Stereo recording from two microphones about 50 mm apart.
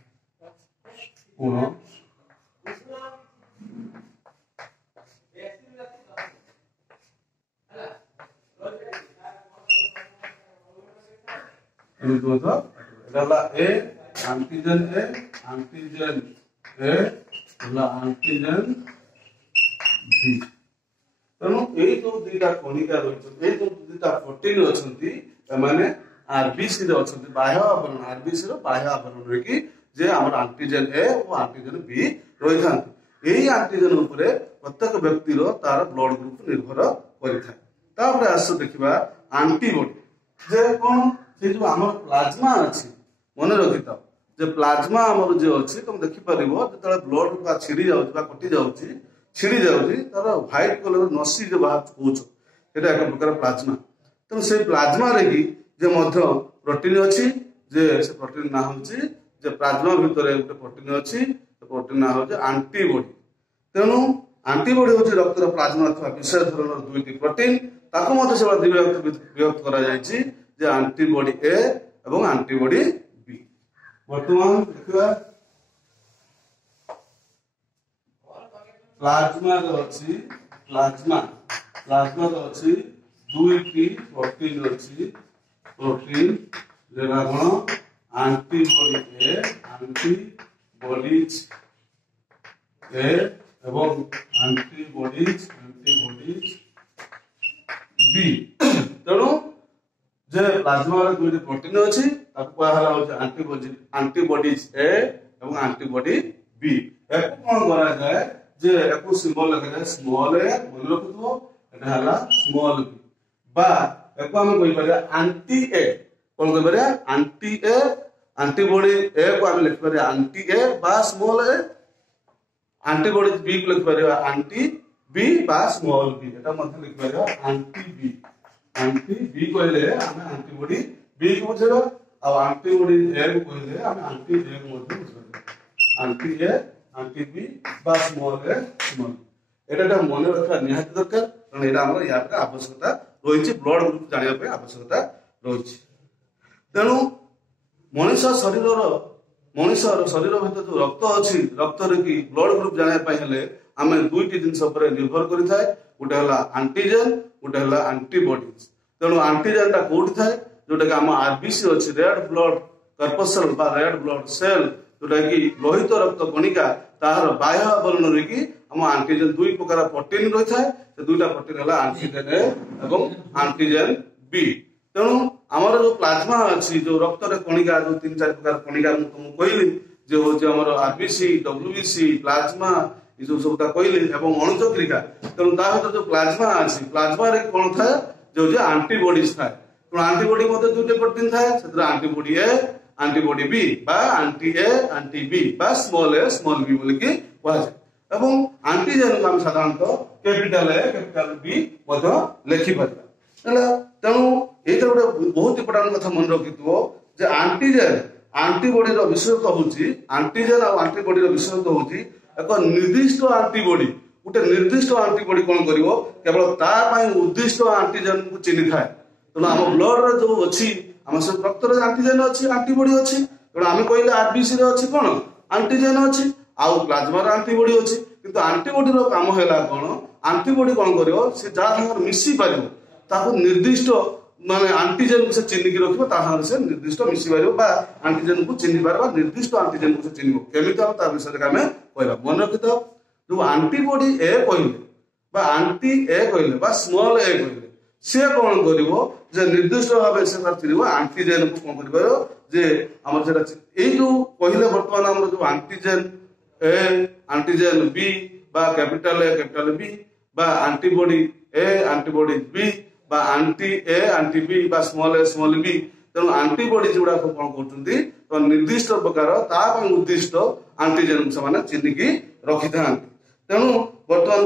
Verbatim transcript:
uno, ini tuh adalah E, antigen E, antigen E adalah antigen B. ତେଣୁ ଏଇ ଯୋଉ ଦୁଇଟା କଣିକା ରହିଛନ୍ତି, ଏଇ ଯୋଉ ଦୁଇଟା ପ୍ରୋଟିନ ଅଛନ୍ତି, ଏମାନେ ଆରବିସି ରେ ଅଛନ୍ତି, ବାହ୍ୟ ଆବରଣ, ଆରବିସି ର ବାହ୍ୟ ଆବରଣ ରହିକି ଯେ ଆମର ଆଣ୍ଟିଜେନ ଏ ଓ ଆଣ୍ଟିଜେନ ବି ରହିଥାନ୍ତି। ଏଇ ଆଣ୍ଟିଜେନ ଉପରେ ପ୍ରତ୍ୟେକ ବ୍ୟକ୍ତିର ତାର ବ୍ଲଡ ଗ୍ରୁପ ନିର୍ଭର କରିଥାଏ। ତାପରେ ଆସ ଦେଖିବା ଆଣ୍ଟିବଡି, ଯେ କଣ ସେ ଯୋଉ ଆମର ପ୍ଲାଜମା ଅଛି, ମନେ ରଖିଥାଅ ଯେ ପ୍ଲାଜମା ଆମର ଯେ ଅଛି, ତମେ ଦେଖିପାରିବ ଯେତେବେଳେ ବ୍ଲଡ ବା ଛିଡି ଯାଉଛି ବା କଟି ଯାଉଛି, ଛିଡି ଯାଉଛି, ତାର ହ୍ୱାଇଟ କଲର ନସି ଯେ ବାହାରୁଛି କହୁଛ, ସେଇଟା ଏକ ପ୍ରକାର ପ୍ଲାଜମା। ତେଣୁ ସେଇ ପ୍ଲାଜମାରେ କି ଯେ ମଧ୍ୟ ପ୍ରୋଟିନ ଅଛି, ଯେ ସେ ପ୍ରୋଟିନ ନାଁ ହଉଛି ଯେ ପ୍ଲାଜମା ଭିତରେ ଗୋଟେ ପ୍ରୋଟିନ ଅଛି, ସେ ପ୍ରୋଟିନ ନାଁ ହଉଛି ଆଣ୍ଟିବଡି। ତେଣୁ ଆଣ୍ଟିବଡି ହଉଛି ରକ୍ତର ପ୍ଲାଜମା ଥିବା ବିଶେଷ ଧରଣର ଦୁଇଟି ପ୍ରୋଟିନ, ତାକୁ ମଧ୍ୟ ସେଭଳି ବିଭକ୍ତ ବିଭକ୍ତ କରାଯାଇଛି ଯେ ଆଣ୍ଟିବଡି ଏ ଏବଂ ଆଣ୍ଟିବଡି ବି। ବର୍ତ୍ତମାନ ଦେଖିବା ପ୍ଲାଜମା ଅଛି, ପ୍ଲାଜମା ପ୍ଲାଜମା ଅଛି ଦୁଇଟି ପ୍ରୋଟିନ ଅଛି, ପ୍ରୋଟିନ ଯେଟା କଣ ଆଣ୍ଟିବଡି ଏ, ଆଣ୍ଟିବଡିଜ ଏ ଏବଂ ଆଣ୍ଟିବଡିଜ ଆଣ୍ଟିବଡିଜ ବି। ତେଣୁ ଯେ ପ୍ଲାଜମାରେ ଦୁଇଟି ପ୍ରୋଟିନ ଅଛି, ତାକୁ କୁହାହେଲା ହଉଛି ଆଣ୍ଟିବଡି ଆଣ୍ଟିବଡିଜ ଏ ଏବଂ ଆଣ୍ଟିବଡି ବି। ଏକୁ କଣ କରାଯାଏ ଯେ ଏକୁ ସିମ୍ବଲ ଲେଖାଯାଏ ସ୍ମଲ ଏ, ମନେ ରଖୁଥିବ ଏଟା ହେଲା ସ୍ମଲ ବି, ବା ଏକୁ ଆମେ କହିପାରିବା ଆଣ୍ଟି ଏ। କଣ କହିପାରିବା ଆଣ୍ଟି ଏ, ଆଣ୍ଟିବଡି ଏ କୁ ଆମେ ଲେଖିପାରିବା ଆଣ୍ଟି ଏ ବା ସ୍ମଲ ଏ, ଆଣ୍ଟିବଡି ବି କୁ ଲେଖିପାରିବା ଆଣ୍ଟି ବି ବା ସ୍ମଲ ବି, ଏଟା ମଧ୍ୟ ଲେଖିପାରିବା ଆଣ୍ଟି ବି। ଆଣ୍ଟି ବି କହିଲେ ଆମେ ଆଣ୍ଟିବଡି ବି କୁ ବୁଝେଇବା, ଆଉ ଆଣ୍ଟିବଡି ଏ କୁ କହିଲେ ଆମେ ଆଣ୍ଟି ଏ କୁ ମଧ୍ୟ ବୁଝେଇବା। ଆଣ୍ଟି ଏ, ଆଣ୍ଟି ବି ବା ସ୍ମଲ ଏ, ସ୍ମଲ। ଏଟା ମନେ ରଖିବା ନିହାତି ଦରକାର, କାରଣ ଏଇଟା ଆମର ୟା ପରେ ଆବଶ୍ୟକତା ରହିଛି, ବ୍ଲଡ ଗ୍ରୁପ ଜାଣିବା ପାଇଁ ଆବଶ୍ୟକତା ରହିଛି। ତେଣୁ ମଣିଷ ଶରୀରର ମଣିଷର ଶରୀର ଭିତରେ ଯୋଉ ରକ୍ତ ଅଛି, ରକ୍ତରେ କି ବ୍ଲଡ ଗ୍ରୁପ ଜାଣିବା ପାଇଁ ହେଲେ ଆମେ ଦୁଇଟି ଜିନିଷ ଉପରେ ନିର୍ଭର କରିଥାଏ, ଗୋଟେ ହେଲା ଆଣ୍ଟିଜେନ, ଗୋଟେ ହେଲା ଆଣ୍ଟିବଡିଜ। ତେଣୁ ଆଣ୍ଟିଜେନ ଟା କୋଉଠି ଥାଏ, ଯୋଉଟା କି ଆମ ଆରବିସି ଅଛି, ରେଡ ବ୍ଲଡ କର୍ପସଲ ବା ରେଡ ବ୍ଲଡ ସେଲ, ଯୋଉଟା କି ଲୋହିତ ରକ୍ତ କଣିକା, ତାହାର ବାହ୍ୟ ଆବରଣରେ କି ଆମ ଆଣ୍ଟିଜେନ ଦୁଇ ପ୍ରକାର ପ୍ରୋଟିନ ରହିଥାଏ, ସେ ଦୁଇଟା ପ୍ରୋଟିନ ହେଲା ଆଣ୍ଟିଜେନ ଏ ଏବଂ ଆଣ୍ଟିଜେନ ବି। ତେଣୁ ଆମର ଯୋଉ ପ୍ଲାଜମା ଅଛି, ଯୋଉ ରକ୍ତରେ କଣିକା, ଯୋଉ ତିନି ଚାରି ପ୍ରକାର କଣିକା ମୁଁ ତମକୁ କହିଲି, ଯେ ହଉଛି ଆମର ଆରବିସି, ଡବ୍ଲ୍ୟୁବିସି, ପ୍ଲାଜମା, ଏ ଯୋଉ ସବୁ କହିଲି ଏବଂ ଅଣୁଚକ୍ରିକା। ତେଣୁ ତା ଭିତରେ ଯୋଉ ପ୍ଲାଜମା ଅଛି, ପ୍ଲାଜମାରେ କଣ ଥାଏ, ଯୋଉ ଯେ ଆଣ୍ଟିବଡିଜ ଥାଏ। ତେଣୁ ଆଣ୍ଟିବଡି ମଧ୍ୟ ଦୁଇଟି ପ୍ରୋଟିନ ଥାଏ, ସେଥିରେ ଆଣ୍ଟିବଡି ଏ, ଆଣ୍ଟିବଡି ବି ବା ଆଣ୍ଟି ଏ, ଆଣ୍ଟି ବି ବା ସ୍ମଲ ଏ, ସ୍ମଲ ବି ବୋଲିକି କୁହାଯାଏ। ଏବଂ ଆଣ୍ଟିଜେନକୁ ଆମେ ସାଧାରଣତଃ କ୍ୟାପିଟାଲ ଏ, କ୍ୟାପିଟାଲ ବି ମଧ୍ୟ ଲେଖିପାରିବା ହେଲା। ତେଣୁ ଏଇଟା ଗୋଟେ ବହୁତ ଇମ୍ପୋର୍ଟାଣ୍ଟ କଥା ମନେ ରଖିଥିବ ଯେ ଆଣ୍ଟିଜେନ ଆଣ୍ଟିବଡିର ବିଶେଷତ୍ୱ ହଉଛି, ଆଣ୍ଟିଜେନ ଆଉ ଆଣ୍ଟିବଡିର ବିଶେଷତ୍ୱ ହଉଛି ଏକ ନିର୍ଦ୍ଦିଷ୍ଟ ଆଣ୍ଟିବଡି, ଗୋଟେ ନିର୍ଦ୍ଦିଷ୍ଟ ଆଣ୍ଟିବଡି କଣ କରିବ, କେବଳ ତା ପାଇଁ ଉଦ୍ଦିଷ୍ଟ ଆଣ୍ଟିଜେନକୁ ଚିହ୍ନିଥାଏ। ତେଣୁ ଆମ ବ୍ଲଡରେ ଯୋଉ ଅଛି, ଆମ ସେ ରକ୍ତରେ ଆଣ୍ଟିଜେନ ଅଛି, ଆଣ୍ଟିବଡି ଅଛି। ତେଣୁ ଆମେ କହିଲେ ଆରବିସି ରେ ଅଛି କଣ ଆଣ୍ଟିଜେନ ଅଛି, ଆଉ ପ୍ଲାଜମାରେ ଆଣ୍ଟିବଡି ଅଛି। କିନ୍ତୁ ଆଣ୍ଟିବଡିର କାମ ହେଲା କଣ, ଆଣ୍ଟିବଡି କଣ କରିବ, ସେ ଯାହା ସାଙ୍ଗରେ ମିଶି ପାରିବ, ତାକୁ ନିର୍ଦ୍ଦିଷ୍ଟ ମାନେ ଆଣ୍ଟିଜେନକୁ ସେ ଚିହ୍ନିକି ରଖିବ, ତା ସାଙ୍ଗରେ ସେ ନିର୍ଦ୍ଦିଷ୍ଟ ମିଶି ପାରିବ ବା ଆଣ୍ଟିଜେନକୁ ଚିହ୍ନି ପାରିବ, ନିର୍ଦ୍ଦିଷ୍ଟ ଆଣ୍ଟିଜେନକୁ ସେ ଚିହ୍ନିବ। କେମିତି ହବ ତା ବିଷୟରେ ଆମେ କହିବା। ମନେ ରଖିଥାଅ, ଯୋଉ ଆଣ୍ଟିବଡି ଏ କହିଲେ ବା ଆଣ୍ଟି ଏ କହିଲେ ବା ସ୍ମଲ ଏ କହିଲେ, ସିଏ କଣ କରିବ ଯେ ନିର୍ଦ୍ଦିଷ୍ଟ ଭାବେ ସେ ଚିହ୍ନିବ ଆଣ୍ଟିଜେନକୁ। କଣ କରିବ ଯେ ଆମର ସେଟା ଏଇ ଯୋଉ କହିଲେ ବର୍ତ୍ତମାନ ଆମର ଯୋଉ ଆଣ୍ଟିଜେନ ଏ, ଆଣ୍ଟିଜେନ ବି ବା କ୍ୟାପିଟାଲ ଏ, କ୍ୟାପିଟାଲ ବି ବା ଆଣ୍ଟିବଡି ଏ, ଆଣ୍ଟିବଡି ବି ବା ଆଣ୍ଟି ଏ, ଆଣ୍ଟି ବି ବା ସ୍ମଲ ଏ, ସ୍ମଲ ବି। ତେଣୁ ଆଣ୍ଟିବଡି ଯୋଉଗୁଡାକ କଣ କରୁଛନ୍ତି, ତ ନିର୍ଦ୍ଦିଷ୍ଟ ପ୍ରକାର ତା ପାଇଁ ଉଦ୍ଦିଷ୍ଟ ଆଣ୍ଟିଜେନକୁ ସେମାନେ ଚିହ୍ନିକି ରଖିଥାନ୍ତି। ତେଣୁ ବର୍ତ୍ତମାନ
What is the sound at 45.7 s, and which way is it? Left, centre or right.
A man's voice, left.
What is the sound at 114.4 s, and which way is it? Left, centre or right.
A man's voice, centre.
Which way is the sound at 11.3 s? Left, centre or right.
Centre.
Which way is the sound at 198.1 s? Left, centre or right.
Centre.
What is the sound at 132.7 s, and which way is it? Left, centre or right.
A man's voice, centre.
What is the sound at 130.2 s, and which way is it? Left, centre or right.
A man's voice, centre.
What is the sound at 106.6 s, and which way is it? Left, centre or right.
A man's voice, left.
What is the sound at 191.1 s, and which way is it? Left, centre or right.
A man's voice, centre.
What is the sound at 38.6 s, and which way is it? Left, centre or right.
Speech, left.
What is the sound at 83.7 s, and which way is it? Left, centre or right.
A man's voice, left.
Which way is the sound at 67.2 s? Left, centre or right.
Centre.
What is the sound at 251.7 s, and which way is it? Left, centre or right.
A man's voice, left.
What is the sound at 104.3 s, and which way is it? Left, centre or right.
Speech, right.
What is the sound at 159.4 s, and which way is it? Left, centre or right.
Speech, centre.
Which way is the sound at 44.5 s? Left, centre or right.
Centre.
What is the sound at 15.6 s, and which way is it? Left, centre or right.
A man's voice, left.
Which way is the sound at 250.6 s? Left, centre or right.
Left.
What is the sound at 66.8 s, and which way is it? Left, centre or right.
A man's voice, left.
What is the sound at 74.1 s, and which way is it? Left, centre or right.
A man's voice, left.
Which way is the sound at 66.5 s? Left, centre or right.
Centre.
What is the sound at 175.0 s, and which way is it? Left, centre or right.
A man's voice, left.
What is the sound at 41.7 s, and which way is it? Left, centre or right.
Speech, left.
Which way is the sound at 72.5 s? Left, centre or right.
Left.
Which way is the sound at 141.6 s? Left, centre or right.
Left.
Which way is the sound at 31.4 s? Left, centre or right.
Left.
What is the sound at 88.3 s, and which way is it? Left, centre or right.
A man's voice, left.